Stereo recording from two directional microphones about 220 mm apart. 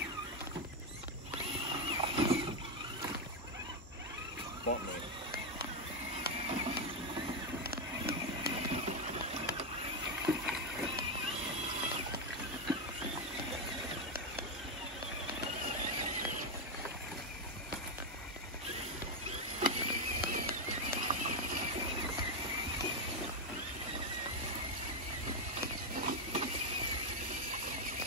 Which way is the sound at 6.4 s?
25° right (ahead or behind).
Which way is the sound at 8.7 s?
30° right (ahead or behind).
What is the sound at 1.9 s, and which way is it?
Vehicle, 20° right (ahead or behind).